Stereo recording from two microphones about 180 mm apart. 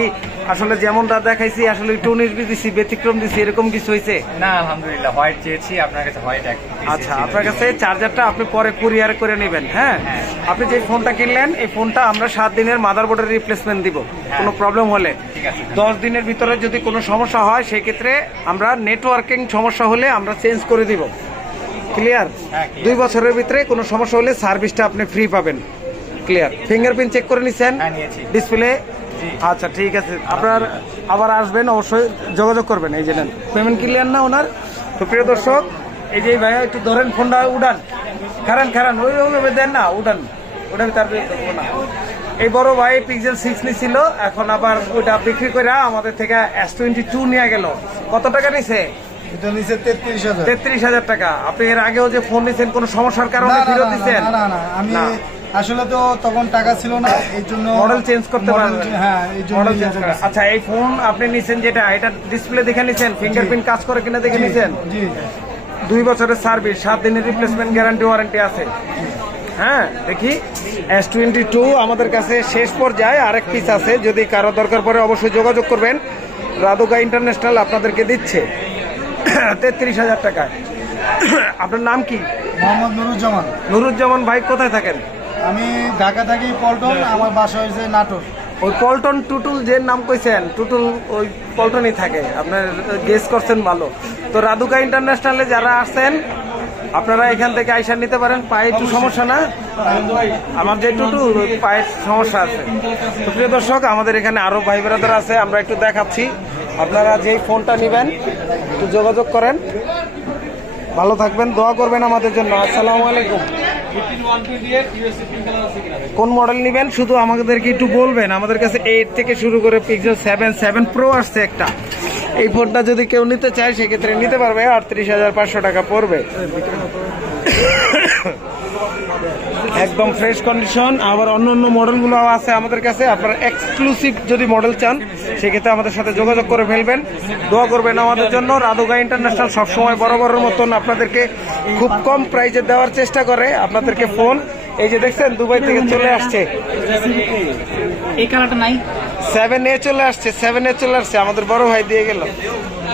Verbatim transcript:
আসলে যেমনটা দেখাইছি আসলে একটু উনিশ বিশ দিছি, ব্যতিক্রম দিছি, এরকম কিছু হয়েছে না? আলহামদুলিল্লাহ হোয়াইট চেয়েছি, আপনার কাছে হোয়াইট। আচ্ছা, আপনার কাছে চার্জারটা আপনি পরে কুরিয়ার করে নেবেন। হ্যাঁ, আপনি যে ফোনটা কিনলেন এই ফোনটা আমরা সাত দিনের মাদারবোর্ডের রিপ্লেসমেন্ট দিব কোনো প্রবলেম হলে। দশ দিনের ভিতরে যদি কোনো সমস্যা হয় সেক্ষেত্রে আমরা নেটওয়ার্কিং সমস্যা হলে আমরা চেঞ্জ করে দিব। ক্লিয়ার? দুই বছরের ভিতরে কোনো সমস্যা হলে সার্ভিসটা আপনি ফ্রি পাবেন। ক্লিয়ার? ফিঙ্গারপ্রিন্ট চেক করে নিছেন ডিসপ্লে? আচ্ছা ঠিক আছে, আপনার আবার আসবেন অবশ্যই যোগাযোগ করবেন। এই যে নেন, পেমেন্ট ক্লিয়ার না ওনার? তো প্রিয় দর্শক, এই যে ভাইয়া একটু ধরেন ফোনটা, উড়ান, খারান খারান, ওই ওইভাবে দেন না, উড়ান, ওটা তার না। এই বড় ভাই পিক্সেল সিক্স নিছিল, এখন আবার ওইটা বিক্রি করে আমাদের থেকে এস টোয়েন্টি টু নিয়ে গেল। কত টাকা নিছে? তেত্রিশ হাজার টাকা। আপনি এর আগেও যে ফোন নিছেন কোনো সমস্যার কারণে ফেরত দিচ্ছেন? না না, আমি আসলে তো তখন টাকা ছিল না, এই জন্য মডেল চেঞ্জ করতে পারবেন। হ্যাঁ, এই জন্য মডেল চেঞ্জ করা। আচ্ছা, এই ফোন আপনি নিছেন যেটা, এটা ডিসপ্লে দেখে নিছেন, ফিঙ্গারপ্রিন্ট কাজ করে কিনা দেখে নিছেন? জি। দুই বছরের সার্ভিস, সাত দিনের রিপ্লেসমেন্ট গ্যারান্টি ওয়ারেন্টি আছে। হ্যাঁ, দেখি এস টোয়েন্টি টু আমাদের কাছে শেষ পর্যায়ে আরেক পিস আছে, যদি কারো দরকার পড়ে অবশ্যই যোগাযোগ করবেন। রাদুকা ইন্টারন্যাশনাল আপনাদেরকে দিচ্ছে তেত্রিশ হাজার টাকায়। আপনার নাম কি? মোহাম্মদ নুরুজ্জামান। নুরুজ্জামান ভাই কোথায় থাকেন? আমি ঢাকা থাকি, পল্টন, আমার বাসা হয়েছে নাটোর। ওই পল্টন টুটুল যে নাম কইছেন, টুটুল ওই পল্টনই থাকে, আপনার গেস করছেন ভালো। তো রাদুকা ইন্টারন্যাশনালে যারা আসছেন আপনারা এখান থেকে আইসা নিতে পারেন। পায়ে একটু সমস্যা না? আমার যে টুটুল পায়ের সমস্যা আছে। তো প্রিয় দর্শক, আমাদের এখানে আরো ভাই ব্রাদার আছে, আমরা একটু দেখাচ্ছি। আপনারা যেই ফোনটা নেবেন একটু যোগাযোগ করেন। ভালো থাকবেন, দোয়া করবেন আমাদের জন্য। আসসালামু আলাইকুম। কোন মডেল নেবেন শুধু আমাদেরকে একটু বলবেন। আমাদের কাছে এইট থেকে শুরু করে পিক্সেল সেভেন, সেভেন প্রো আসছে একটা। এই ফোনটা যদি কেউ নিতে চায় সেক্ষেত্রে নিতে পারবে, আটত্রিশ হাজার পাঁচশো টাকা পড়বে। একদম ফ্রেশ কন্ডিশন। আবার অন্য অন্য মডেলগুলো আছে আমাদের কাছে। আপনারা এক্সক্লুসিভ যদি মডেল চান সেক্ষেত্রে আমাদের সাথে যোগাযোগ করে ফেলবেন। দোয়া করবেন আমাদের জন্য। রাদুকা ইন্টারন্যাশনাল সবসময় বরাবরের মতন আপনাদেরকে খুব কম প্রাইসে দেওয়ার চেষ্টা করে। আপনাদেরকে ফোন এই যে দেখছেন দুবাই থেকে চলে আসছে, এই কালারটা নাই, সেভেন এ চলে আসছে, সেভেন এ চলে আসছে, আমাদের বড় ভাই দিয়ে গেল।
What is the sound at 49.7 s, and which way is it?
A man's voice, centre (ahead or behind).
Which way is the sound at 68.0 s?
15° left (ahead or behind).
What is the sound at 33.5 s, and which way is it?
Speech, 35° right (ahead or behind).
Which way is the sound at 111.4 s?
5° left (ahead or behind).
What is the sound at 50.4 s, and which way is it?
Speech, 15° left (ahead or behind).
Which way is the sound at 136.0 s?
15° left (ahead or behind).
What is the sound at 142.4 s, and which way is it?
A man's voice, 20° left (ahead or behind).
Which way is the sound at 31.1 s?
25° right (ahead or behind).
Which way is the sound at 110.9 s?
15° left (ahead or behind).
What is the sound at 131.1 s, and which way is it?
Speech, 35° left (ahead or behind).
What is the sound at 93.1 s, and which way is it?
Speech, centre (ahead or behind).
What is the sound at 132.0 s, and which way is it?
A man's voice, 15° left (ahead or behind).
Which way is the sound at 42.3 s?
15° left (ahead or behind).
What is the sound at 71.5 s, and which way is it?
Speech, 35° left (ahead or behind).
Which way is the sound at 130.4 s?
25° left (ahead or behind).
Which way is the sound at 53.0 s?
5° left (ahead or behind).